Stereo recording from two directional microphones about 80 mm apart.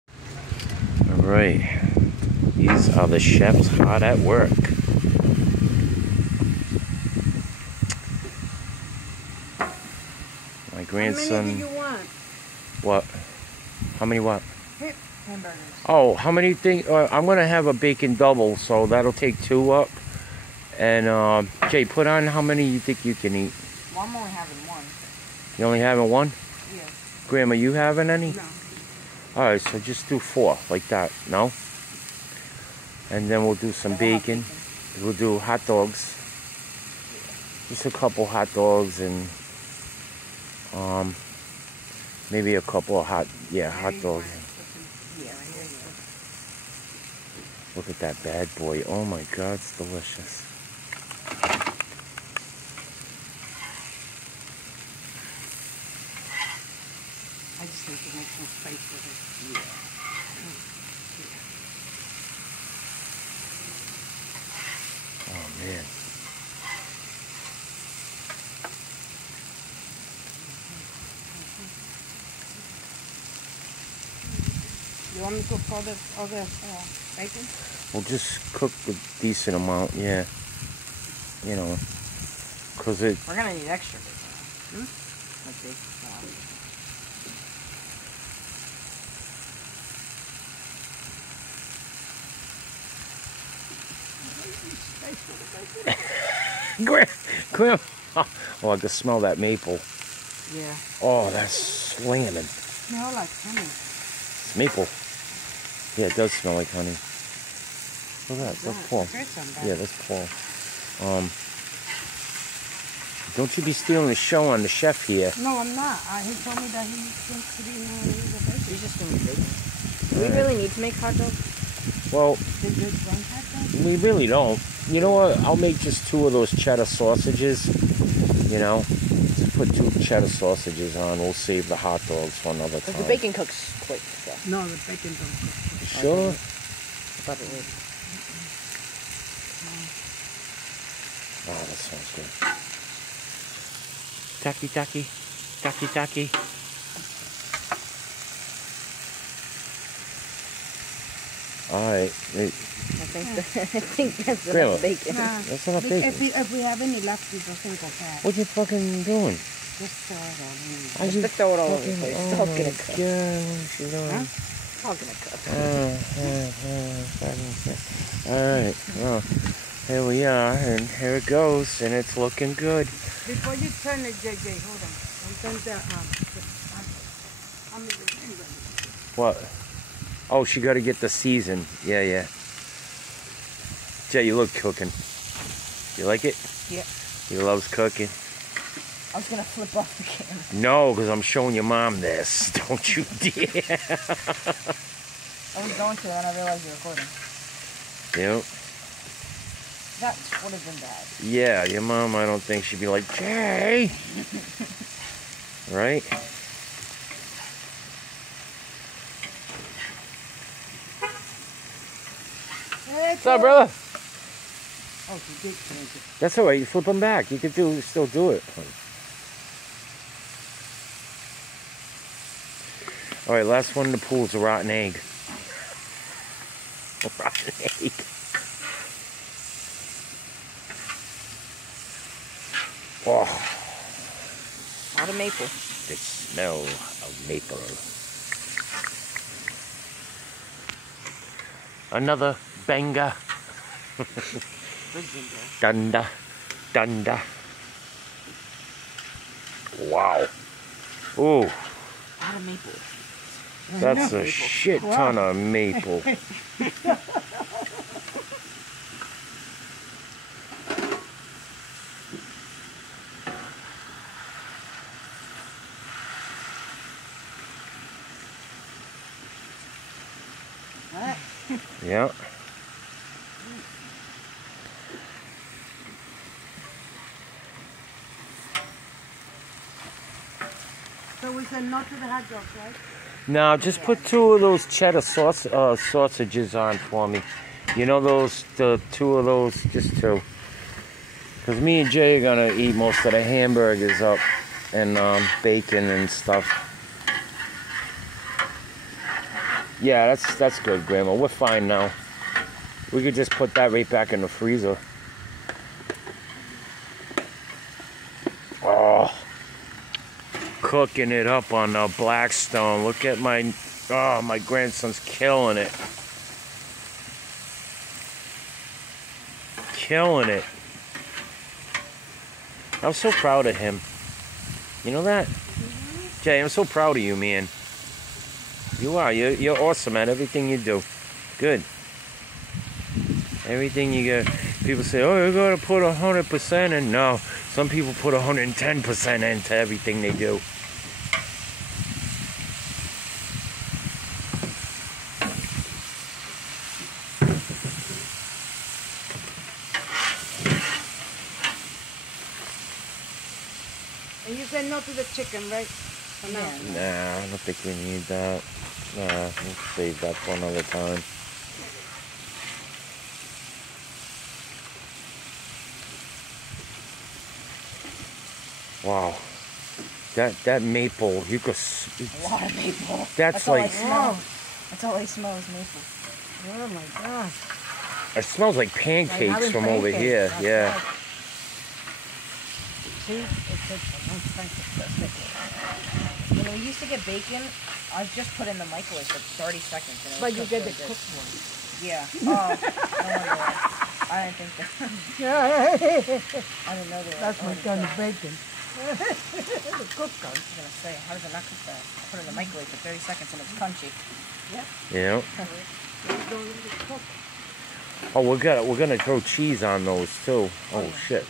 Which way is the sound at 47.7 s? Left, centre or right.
Left.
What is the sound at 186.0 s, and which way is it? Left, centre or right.
Speech, left.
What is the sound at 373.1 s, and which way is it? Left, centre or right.
Speech, left.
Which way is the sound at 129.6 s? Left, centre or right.
Left.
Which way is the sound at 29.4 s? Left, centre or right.
Left.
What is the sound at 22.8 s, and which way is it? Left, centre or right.
Speech, left.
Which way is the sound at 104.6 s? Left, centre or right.
Left.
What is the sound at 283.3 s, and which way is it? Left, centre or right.
Speech, centre.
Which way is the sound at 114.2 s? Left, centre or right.
Left.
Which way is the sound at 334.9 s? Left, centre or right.
Centre.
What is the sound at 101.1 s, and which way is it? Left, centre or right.
Frying, left.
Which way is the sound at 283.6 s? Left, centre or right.
Left.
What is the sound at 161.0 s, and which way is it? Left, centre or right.
Speech, left.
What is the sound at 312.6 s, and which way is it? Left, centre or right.
Speech, centre.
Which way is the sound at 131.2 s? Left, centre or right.
Left.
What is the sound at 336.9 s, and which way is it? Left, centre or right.
Speech, centre.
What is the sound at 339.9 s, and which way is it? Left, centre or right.
Speech, centre.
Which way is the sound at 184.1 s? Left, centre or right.
Left.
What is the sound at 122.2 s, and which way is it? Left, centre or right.
Speech, left.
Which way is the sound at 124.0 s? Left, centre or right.
Left.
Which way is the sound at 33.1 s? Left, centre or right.
Left.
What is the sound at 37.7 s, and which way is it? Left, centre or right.
Speech, left.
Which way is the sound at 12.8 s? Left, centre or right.
Right.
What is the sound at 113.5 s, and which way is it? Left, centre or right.
Speech, left.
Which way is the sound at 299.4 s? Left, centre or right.
Left.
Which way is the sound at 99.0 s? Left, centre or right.
Left.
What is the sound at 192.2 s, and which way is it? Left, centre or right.
Speech, centre.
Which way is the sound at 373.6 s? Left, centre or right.
Left.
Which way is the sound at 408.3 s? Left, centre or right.
Left.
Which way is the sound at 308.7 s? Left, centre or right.
Left.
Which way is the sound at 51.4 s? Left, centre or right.
Centre.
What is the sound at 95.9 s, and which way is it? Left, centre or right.
Speech, left.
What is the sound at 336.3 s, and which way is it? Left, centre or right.
Speech, centre.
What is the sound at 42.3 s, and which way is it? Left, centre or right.
Speech, left.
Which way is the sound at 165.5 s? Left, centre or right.
Left.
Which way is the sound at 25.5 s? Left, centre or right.
Left.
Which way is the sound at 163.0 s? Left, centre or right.
Left.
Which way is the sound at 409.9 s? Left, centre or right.
Left.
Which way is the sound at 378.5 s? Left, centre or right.
Left.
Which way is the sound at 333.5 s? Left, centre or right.
Centre.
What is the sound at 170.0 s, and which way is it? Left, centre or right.
Speech, left.